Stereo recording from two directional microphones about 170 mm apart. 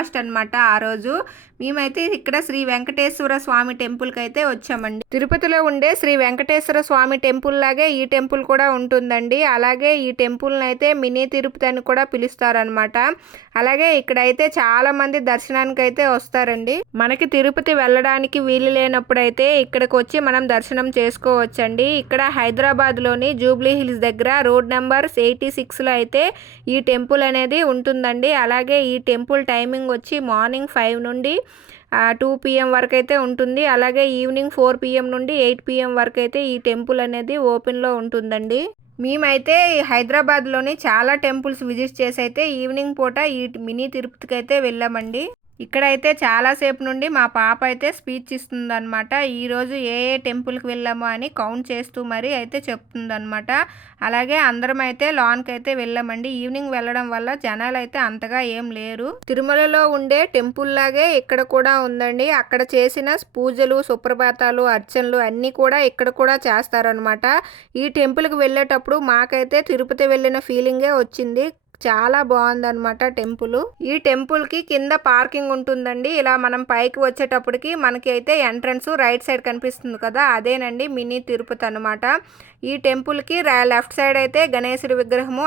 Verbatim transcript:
Last అనమాట ఆ రోజు. మేమైతే ఇక్కడ శ్రీ వెంకటేశ్వర స్వామి టెంపుల్కి అయితే వచ్చామండి. తిరుపతిలో ఉండే శ్రీ వెంకటేశ్వర స్వామి టెంపుల్ లాగే ఈ టెంపుల్ కూడా ఉంటుందండి. అలాగే ఈ టెంపుల్ని అయితే మినీ తిరుపతి అని కూడా పిలుస్తారనమాట. అలాగే ఇక్కడైతే చాలా మంది దర్శనానికి అయితే వస్తారండి. మనకి తిరుపతి వెళ్ళడానికి వీలు లేనప్పుడు అయితే ఇక్కడికి వచ్చి మనం దర్శనం చేసుకోవచ్చండి. ఇక్కడ హైదరాబాద్లోని జూబ్లీ హిల్స్ దగ్గర రోడ్ నెంబర్ ఎయిటీ సిక్స్లో అయితే ఈ టెంపుల్ అనేది ఉంటుందండి. అలాగే ఈ టెంపుల్ టైమింగ్ వచ్చి మార్నింగ్ ఫైవ్ నుండి టూ పిఎం వరకు అయితే ఉంటుంది. అలాగే ఈవినింగ్ ఫోర్ పిఎం నుండి ఎయిట్ పిఎం వరకు అయితే ఈ టెంపుల్ అనేది ఓపెన్లో ఉంటుందండి. మేమైతే హైదరాబాద్లోని చాలా టెంపుల్స్ విజిట్ చేసి అయితే ఈవినింగ్ పూట ఈ మినీ తిరుపతికి అయితే వెళ్ళామండి. ఇక్కడైతే చాలాసేపు నుండి మా పాప అయితే స్పీచ్ ఇస్తుందన్నమాట. ఈరోజు ఏ ఏ టెంపుల్కి వెళ్ళామో అని కౌంట్ చేస్తూ మరీ అయితే చెప్తుందన్నమాట. అలాగే అందరం అయితే లాన్కి అయితే వెళ్ళామండి. ఈవినింగ్ వెళ్ళడం వల్ల జనాలు అయితే అంతగా ఏం లేరు. తిరుమలలో ఉండే టెంపుల్ లాగే ఇక్కడ కూడా ఉందండి. అక్కడ చేసిన పూజలు, సుప్రభాతాలు, అర్చనలు అన్నీ కూడా ఇక్కడ కూడా చేస్తారనమాట. ఈ టెంపుల్కి వెళ్ళేటప్పుడు మాకైతే తిరుపతి వెళ్ళిన ఫీలింగే వచ్చింది. చాలా బాగుందన్నమాట టెంపుల్. ఈ టెంపుల్ కి కింద పార్కింగ్ ఉంటుందండి. ఇలా మనం పైకి వచ్చేటప్పటికి మనకి అయితే ఎంట్రన్స్ రైట్ సైడ్ కనిపిస్తుంది కదా, అదేనండి మినీ తిరుపతి అనమాట. ఈ టెంపుల్ కి లెఫ్ట్ సైడ్ అయితే గణేశుడి విగ్రహము,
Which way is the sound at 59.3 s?
30° right (ahead or behind).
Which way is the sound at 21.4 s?
15° right (ahead or behind).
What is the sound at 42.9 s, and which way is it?
A woman's voice, 15° right (ahead or behind).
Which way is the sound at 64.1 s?
30° right (ahead or behind).